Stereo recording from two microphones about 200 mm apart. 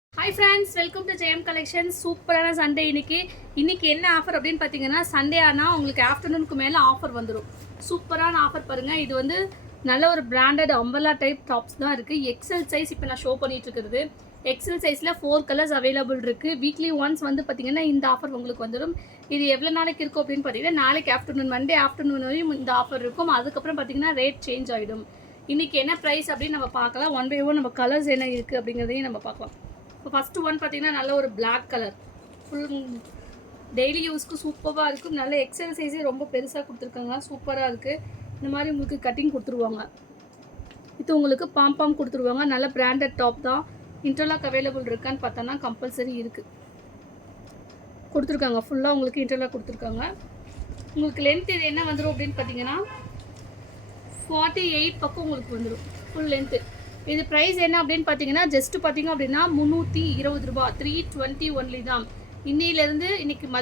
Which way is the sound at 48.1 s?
15° left (ahead or behind).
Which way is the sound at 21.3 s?
15° left (ahead or behind).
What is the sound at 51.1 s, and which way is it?
A woman's voice, 15° left (ahead or behind).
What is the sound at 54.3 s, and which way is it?
A woman's voice, 10° left (ahead or behind).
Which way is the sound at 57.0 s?
15° left (ahead or behind).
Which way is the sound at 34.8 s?
15° left (ahead or behind).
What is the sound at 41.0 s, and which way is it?
A woman's voice, 15° left (ahead or behind).